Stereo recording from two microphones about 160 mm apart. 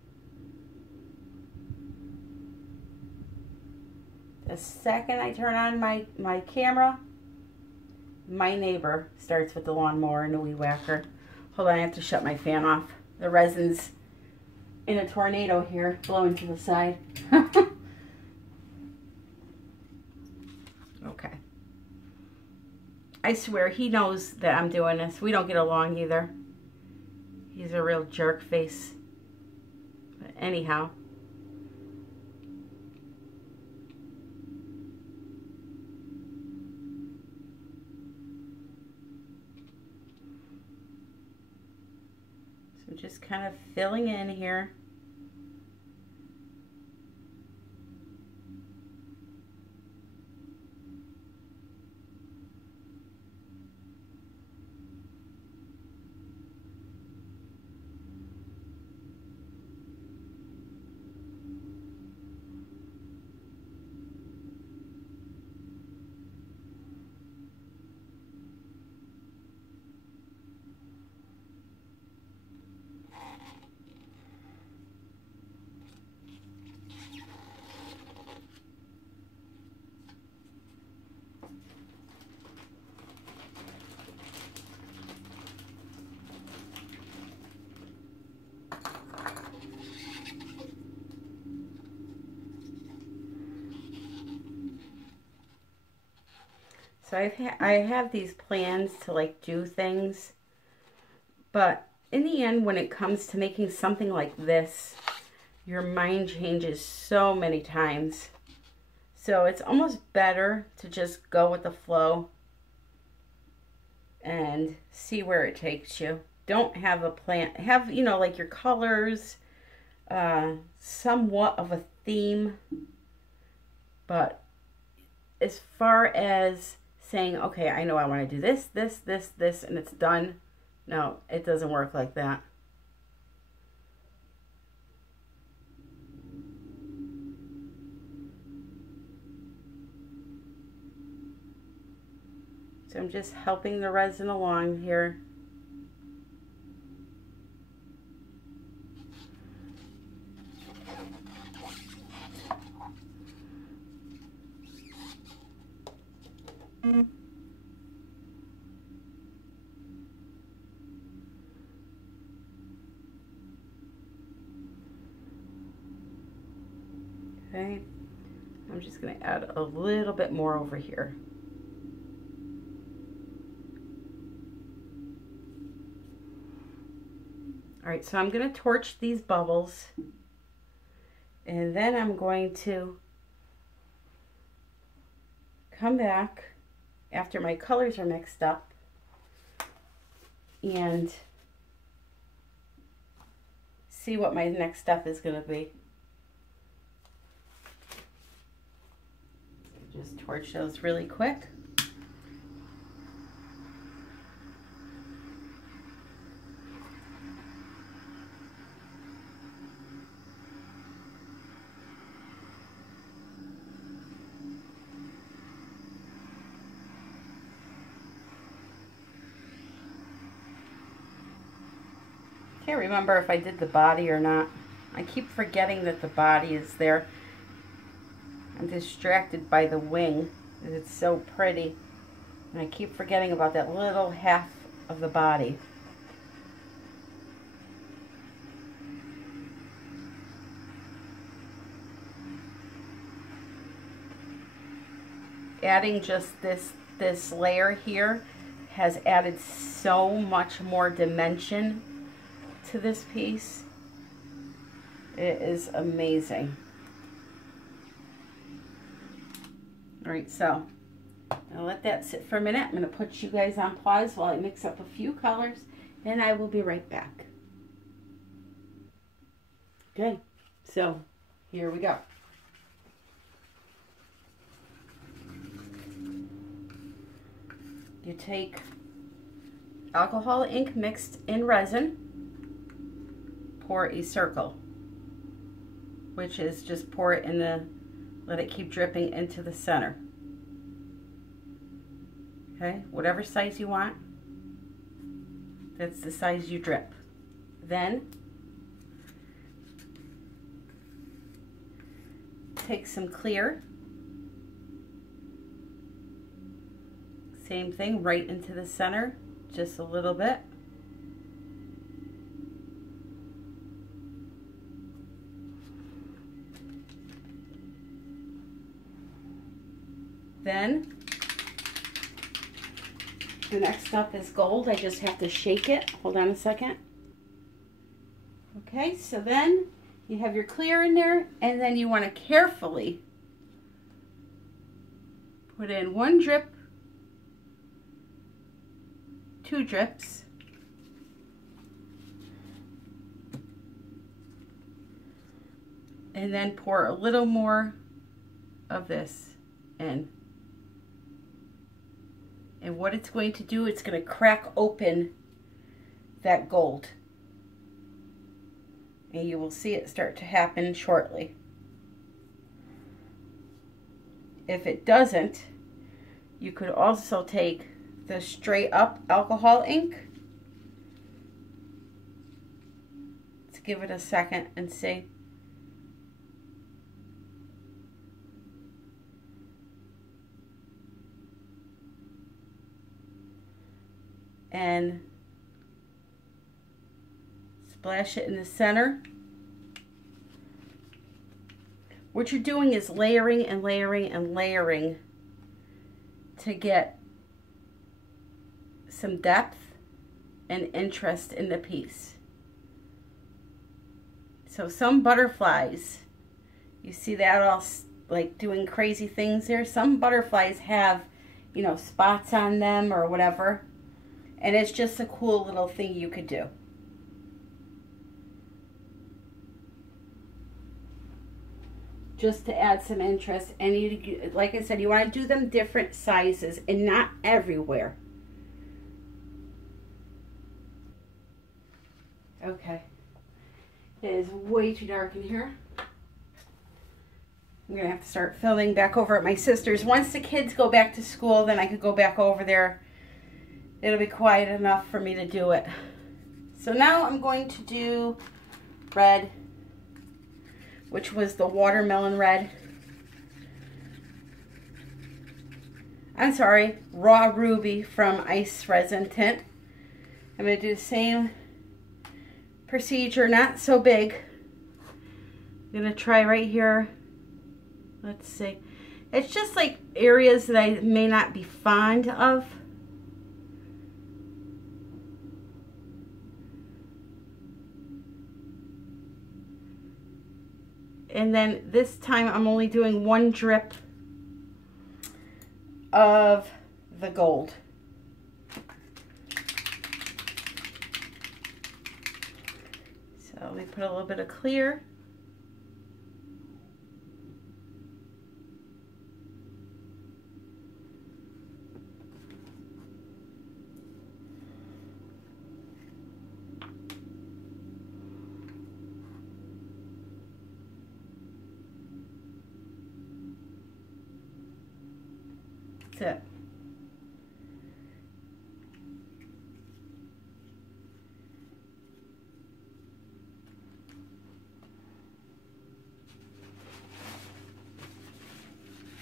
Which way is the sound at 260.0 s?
Centre (ahead or behind).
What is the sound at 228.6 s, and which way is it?
A woman's voice, 5° left (ahead or behind).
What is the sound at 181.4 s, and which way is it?
Speech, 5° left (ahead or behind).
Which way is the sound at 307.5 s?
10° left (ahead or behind).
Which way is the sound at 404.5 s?
5° right (ahead or behind).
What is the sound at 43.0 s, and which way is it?
Speech, 10° left (ahead or behind).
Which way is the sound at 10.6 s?
5° left (ahead or behind).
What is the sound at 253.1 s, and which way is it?
Speech, 5° left (ahead or behind).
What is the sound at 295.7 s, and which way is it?
A woman's voice, 5° left (ahead or behind).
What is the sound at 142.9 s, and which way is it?
A woman's voice, 10° left (ahead or behind).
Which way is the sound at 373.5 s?
5° right (ahead or behind).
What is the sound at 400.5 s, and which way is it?
Speech, 5° right (ahead or behind).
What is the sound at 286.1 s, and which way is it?
Speech, 10° left (ahead or behind).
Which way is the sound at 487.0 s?
Centre (ahead or behind).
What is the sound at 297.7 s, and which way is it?
Speech, 10° left (ahead or behind).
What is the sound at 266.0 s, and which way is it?
A woman's voice, 55° right (ahead or behind).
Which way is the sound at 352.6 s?
5° right (ahead or behind).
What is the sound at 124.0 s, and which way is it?
Speech, 5° left (ahead or behind).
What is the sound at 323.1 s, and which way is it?
Speech, 45° right (ahead or behind).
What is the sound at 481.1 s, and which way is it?
A woman's voice, 5° left (ahead or behind).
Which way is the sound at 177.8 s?
5° left (ahead or behind).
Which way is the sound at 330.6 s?
25° right (ahead or behind).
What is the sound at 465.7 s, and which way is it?
A woman's voice, 5° left (ahead or behind).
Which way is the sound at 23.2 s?
5° left (ahead or behind).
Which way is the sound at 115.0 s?
5° left (ahead or behind).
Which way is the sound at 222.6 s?
10° left (ahead or behind).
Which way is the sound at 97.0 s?
Centre (ahead or behind).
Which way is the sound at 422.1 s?
35° right (ahead or behind).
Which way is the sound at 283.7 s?
5° left (ahead or behind).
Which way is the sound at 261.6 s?
10° left (ahead or behind).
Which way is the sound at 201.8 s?
10° right (ahead or behind).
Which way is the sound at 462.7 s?
5° left (ahead or behind).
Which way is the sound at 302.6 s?
10° left (ahead or behind).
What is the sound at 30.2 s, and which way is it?
Speech, 5° left (ahead or behind).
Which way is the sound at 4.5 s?
20° left (ahead or behind).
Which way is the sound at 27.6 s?
5° left (ahead or behind).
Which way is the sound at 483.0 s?
5° left (ahead or behind).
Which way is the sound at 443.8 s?
10° left (ahead or behind).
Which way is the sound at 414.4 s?
5° left (ahead or behind).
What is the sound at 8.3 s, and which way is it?
Speech, 20° left (ahead or behind).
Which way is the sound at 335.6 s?
5° right (ahead or behind).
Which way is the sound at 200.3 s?
5° left (ahead or behind).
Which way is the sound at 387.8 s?
5° right (ahead or behind).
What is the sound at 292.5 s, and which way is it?
Speech, 10° left (ahead or behind).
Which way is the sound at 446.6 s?
15° left (ahead or behind).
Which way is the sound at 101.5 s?
Centre (ahead or behind).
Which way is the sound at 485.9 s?
10° left (ahead or behind).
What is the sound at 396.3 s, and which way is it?
Speech, 5° right (ahead or behind).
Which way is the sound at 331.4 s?
5° right (ahead or behind).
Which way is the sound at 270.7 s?
50° right (ahead or behind).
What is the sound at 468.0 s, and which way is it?
A woman's voice, 5° left (ahead or behind).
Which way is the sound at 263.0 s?
25° right (ahead or behind).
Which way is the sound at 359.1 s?
5° left (ahead or behind).